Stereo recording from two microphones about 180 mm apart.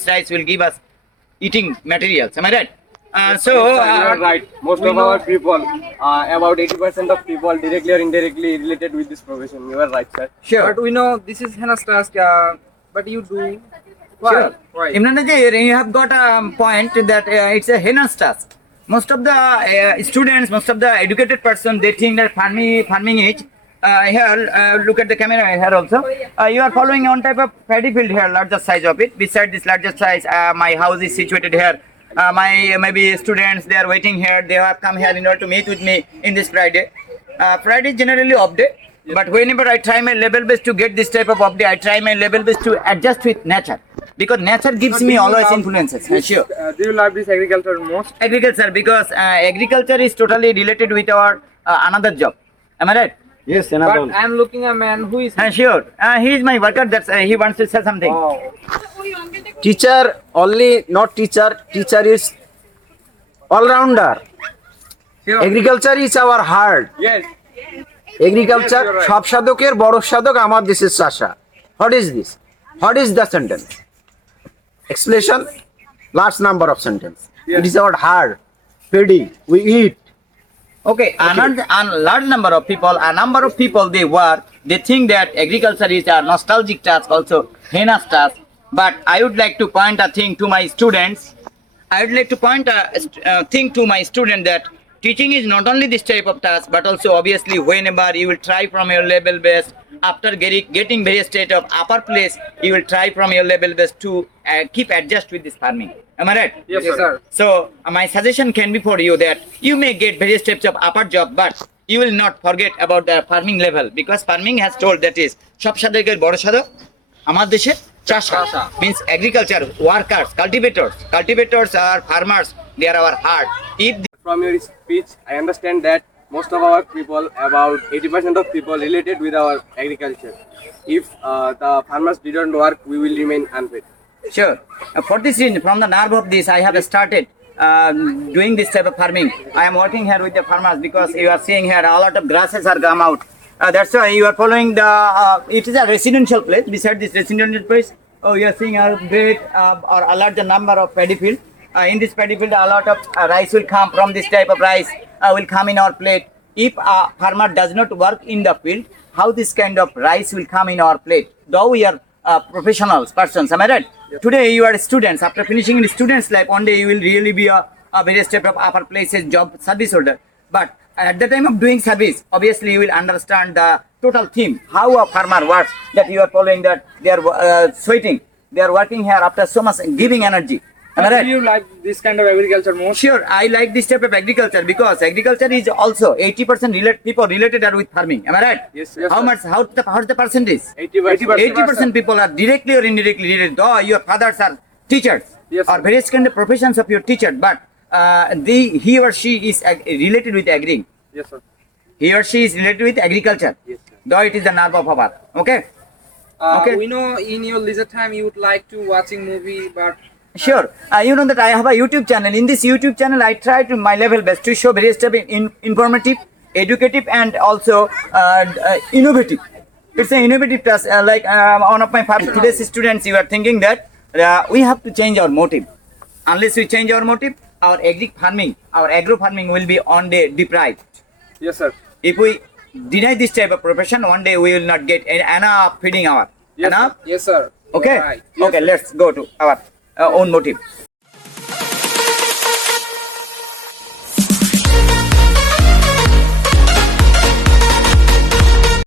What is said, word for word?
rice will give us eating materials. Am I right? Uh, so yes, sir, you are uh, right. Most of our people, uh, about eighty percent of people, directly or indirectly related with this profession. You are right, sir. Sure. But we know this is Hannah's task. Uh, but you do. Why? Sure. Why? Imran Najir, you have got a point that uh, it's a heinous task. Most of the uh, students, most of the educated person, they think that farming, farming is uh, here. Uh, look at the camera here also. Uh, you are following one type of paddy field here, larger size of it. Beside this larger size, uh, my house is situated here. Uh, my maybe students, they are waiting here. They have come here in order to meet with me in this Friday. Uh, Friday is generally off day, yes. But whenever I try my level best to get this type of off day, I try my level best to adjust with nature. Because nature gives so me always influences. This, sure. Uh, do you love this agriculture most? Agriculture, because uh, agriculture is totally related with our uh, another job. Am I right? Yes, another. But I am looking at a man who is. Uh, sure. Uh, he is my worker. That's uh, he wants to say something. Oh. Teacher only, not teacher. Teacher is all rounder. Sure. Agriculture is our heart. Yes. Agriculture. সব সাধকের বড় সাধক আমার দেশের চাষা. What is this? What is the sentence? Explanation. Large number of sentence. Yes. It is our heart. Feeding. We eat. Okay, okay. Another, a large number of people, a number of people, they work, they think that agriculture is a nostalgic task, also heinous task. But I would like to point a thing to my students. I would like to point a, a thing to my student that teaching is not only this type of task, but also obviously whenever you will try from your level best, after getting, getting various state of upper place, you will try from your level best to uh, keep adjust with this farming. Am I right? Yes, yes sir. So uh, my suggestion can be for you that you may get various types of upper job, but you will not forget about the farming level, because farming has told that is সব সাধকের বড় সাধক আমার দেশে চাষা, means agriculture workers, cultivators. Cultivators are farmers. They are our heart. If from your speech, I understand that most of our people, about eighty percent of people, related with our agriculture. If uh, the farmers didn't work, we will remain unfit. Sure. Uh, for this reason, from the nerve of this, I have started uh, doing this type of farming. I am working here with the farmers because you are seeing here a lot of grasses are come out. Uh, that's why you are following the. Uh, it is a residential place. Beside this residential place, oh, you are seeing a great uh, or a larger number of paddy field. Uh, in this paddy field, a lot of uh, rice will come from this type of rice. Uh, will come in our plate. If a farmer does not work in the field, how this kind of rice will come in our plate? Though we are uh, professionals, persons, am I right? Yes. Today you are students. After finishing in student's life, one day you will really be a, a various type of upper places, job, service holder. But at the time of doing service, obviously you will understand the total theme, how a farmer works, that you are following, that they are uh, sweating, they are working here after so much giving energy. Am I right? Do you like this kind of agriculture more? Sure, I like this type of agriculture because agriculture is also eighty percent relate, people related are with farming. Am I right? Yes, yes. How sir. much? How the how the percentage? eighty percent people are directly or indirectly related. Though your fathers are teachers, yes, or various kind of professions of your teacher, but uh, the he or she is ag- related with agri. Yes, sir. He or she is related with agriculture. Yes, sir. Though it is the nerve of our. Okay. Uh, okay. We know in your leisure time you would like to watching movie, but. Sure. Uh, you know that I have a YouTube channel. In this YouTube channel, I try to my level best to show various type in informative, educative, and also uh, uh, innovative. It's an innovative task. Uh, like uh, one of my today's students, you are thinking that uh, we have to change our motive. Unless we change our motive, our agri farming, our agro farming will be one day deprived. Yes, sir. If we deny this type of profession, one day we will not get enough feeding hour. Yes, enough? Sir. Yes, sir. Okay. Right. Yes, okay. Sir. Let's go to our. Uh, own motive.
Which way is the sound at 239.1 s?
10° left (ahead or behind).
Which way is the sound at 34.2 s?
70° left (ahead or behind).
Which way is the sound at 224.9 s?
30° left (ahead or behind).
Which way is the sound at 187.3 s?
70° left (ahead or behind).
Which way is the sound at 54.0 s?
20° right (ahead or behind).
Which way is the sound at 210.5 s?
10° right (ahead or behind).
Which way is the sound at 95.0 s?
90° left.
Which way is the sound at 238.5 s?
25° left (ahead or behind).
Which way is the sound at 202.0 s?
70° left (ahead or behind).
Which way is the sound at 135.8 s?
60° left (ahead or behind).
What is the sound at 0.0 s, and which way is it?
A man's voice, 85° left.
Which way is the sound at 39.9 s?
20° left (ahead or behind).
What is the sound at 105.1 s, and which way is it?
Speech, 90° left.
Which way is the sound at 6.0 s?
5° left (ahead or behind).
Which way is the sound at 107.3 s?
90° left.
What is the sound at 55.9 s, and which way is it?
A man's voice, centre (ahead or behind).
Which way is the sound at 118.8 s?
80° left.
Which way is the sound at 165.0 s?
50° left (ahead or behind).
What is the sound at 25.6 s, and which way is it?
A man's voice, centre (ahead or behind).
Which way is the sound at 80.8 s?
35° right (ahead or behind).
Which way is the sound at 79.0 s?
25° left (ahead or behind).